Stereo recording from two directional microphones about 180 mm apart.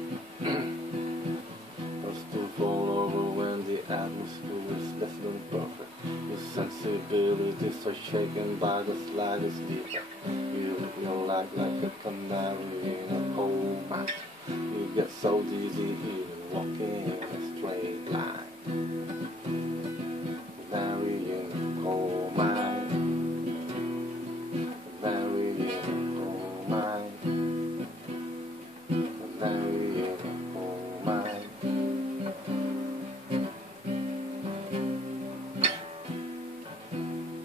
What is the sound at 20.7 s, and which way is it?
Music, 30° right (ahead or behind).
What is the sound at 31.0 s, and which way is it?
Music, 30° right (ahead or behind).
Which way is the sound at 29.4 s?
30° right (ahead or behind).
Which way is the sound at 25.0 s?
30° right (ahead or behind).